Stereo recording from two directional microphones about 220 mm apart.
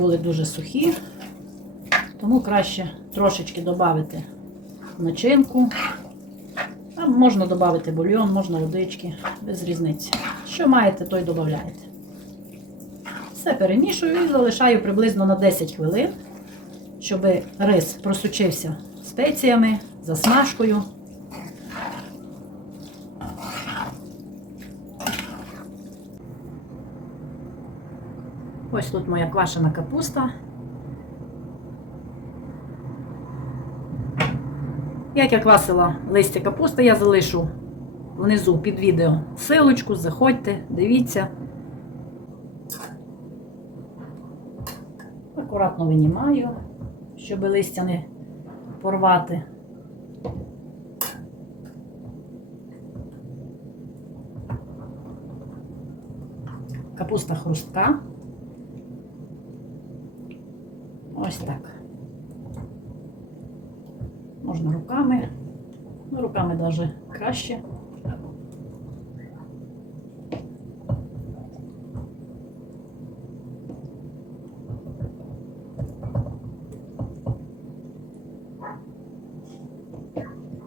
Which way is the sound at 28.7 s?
50° left (ahead or behind).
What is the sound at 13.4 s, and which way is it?
Speech, 40° right (ahead or behind).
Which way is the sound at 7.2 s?
40° right (ahead or behind).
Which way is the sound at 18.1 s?
35° right (ahead or behind).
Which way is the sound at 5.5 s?
40° right (ahead or behind).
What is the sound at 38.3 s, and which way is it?
Speech, 50° left (ahead or behind).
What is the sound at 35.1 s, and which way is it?
A woman's voice, 50° left (ahead or behind).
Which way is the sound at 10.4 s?
35° right (ahead or behind).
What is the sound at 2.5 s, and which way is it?
Speech, 35° right (ahead or behind).